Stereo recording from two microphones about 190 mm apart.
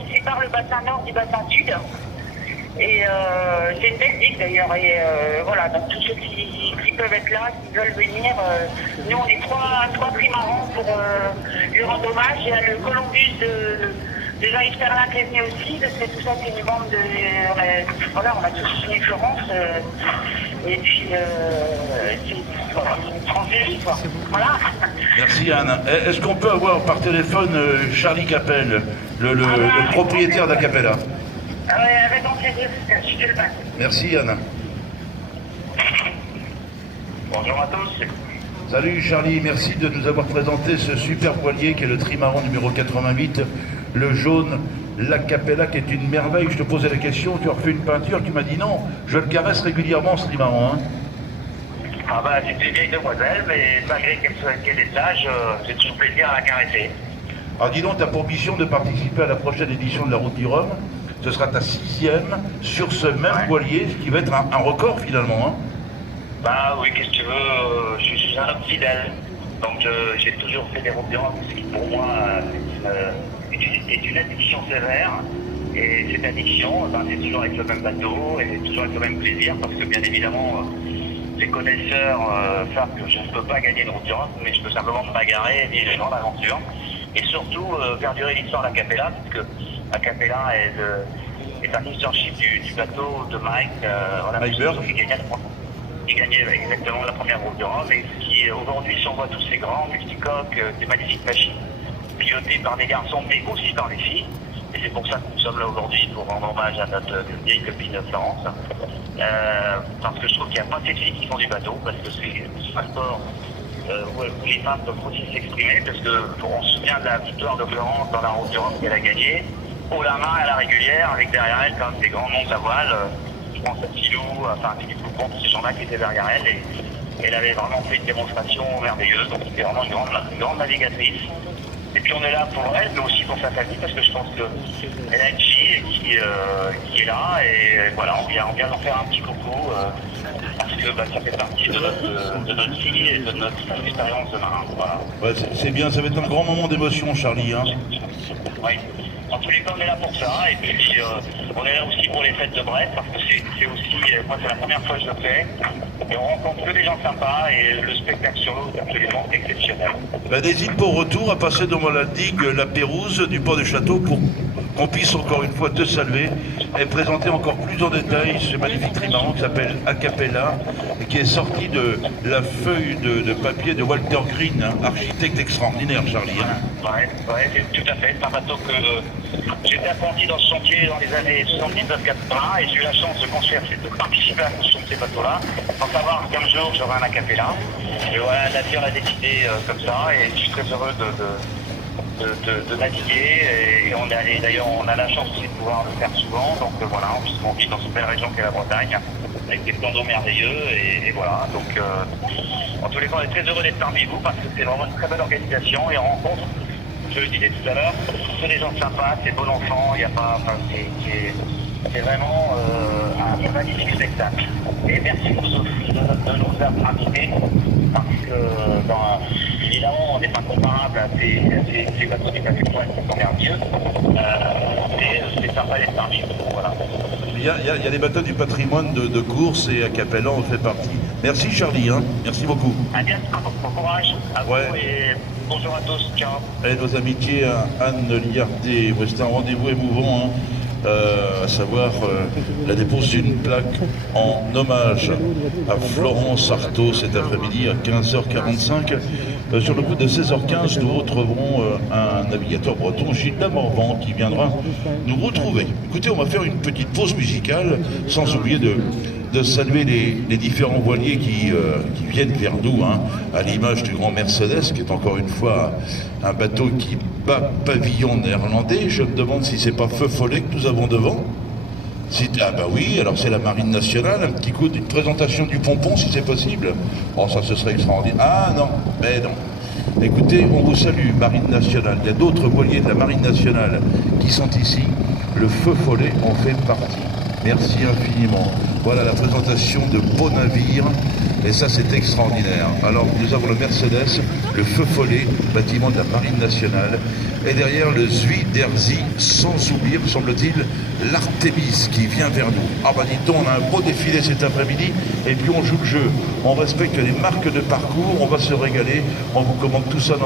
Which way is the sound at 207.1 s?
40° left (ahead or behind).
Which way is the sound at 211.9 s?
65° left (ahead or behind).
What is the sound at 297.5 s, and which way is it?
Speech, 55° left (ahead or behind).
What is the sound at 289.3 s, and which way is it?
Speech, 55° left (ahead or behind).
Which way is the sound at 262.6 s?
40° left (ahead or behind).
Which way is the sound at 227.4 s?
35° left (ahead or behind).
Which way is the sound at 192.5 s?
45° left (ahead or behind).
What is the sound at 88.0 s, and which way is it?
Speech, 35° left (ahead or behind).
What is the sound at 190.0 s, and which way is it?
Speech, 35° left (ahead or behind).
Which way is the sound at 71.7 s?
55° left (ahead or behind).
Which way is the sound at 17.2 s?
35° left (ahead or behind).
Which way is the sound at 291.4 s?
60° left (ahead or behind).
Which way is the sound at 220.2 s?
85° left.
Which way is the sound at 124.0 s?
40° left (ahead or behind).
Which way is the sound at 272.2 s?
45° left (ahead or behind).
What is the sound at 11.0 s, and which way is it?
Speech, 25° left (ahead or behind).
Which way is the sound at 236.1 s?
35° left (ahead or behind).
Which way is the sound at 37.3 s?
45° left (ahead or behind).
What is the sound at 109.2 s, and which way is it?
Speech, 40° left (ahead or behind).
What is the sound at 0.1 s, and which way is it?
Speech, 35° left (ahead or behind).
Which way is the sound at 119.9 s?
40° left (ahead or behind).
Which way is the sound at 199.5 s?
45° left (ahead or behind).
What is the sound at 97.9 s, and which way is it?
Speech, 35° left (ahead or behind).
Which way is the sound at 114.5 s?
40° left (ahead or behind).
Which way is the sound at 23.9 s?
30° left (ahead or behind).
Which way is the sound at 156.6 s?
40° left (ahead or behind).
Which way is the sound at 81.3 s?
50° left (ahead or behind).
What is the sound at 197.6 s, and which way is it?
Speech, 40° left (ahead or behind).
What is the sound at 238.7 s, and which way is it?
A man's voice, 35° left (ahead or behind).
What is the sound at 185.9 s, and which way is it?
Speech, 40° left (ahead or behind).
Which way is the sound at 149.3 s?
40° left (ahead or behind).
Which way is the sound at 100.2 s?
35° left (ahead or behind).